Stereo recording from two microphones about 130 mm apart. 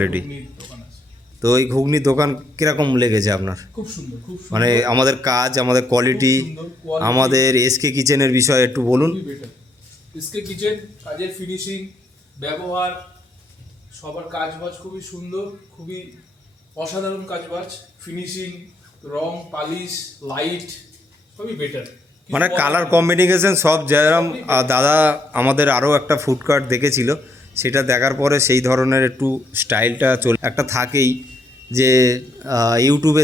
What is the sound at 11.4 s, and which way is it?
A man's voice, 20° left (ahead or behind).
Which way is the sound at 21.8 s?
10° right (ahead or behind).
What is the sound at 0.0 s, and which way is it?
A man's voice, 15° right (ahead or behind).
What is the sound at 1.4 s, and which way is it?
A man's voice, 30° right (ahead or behind).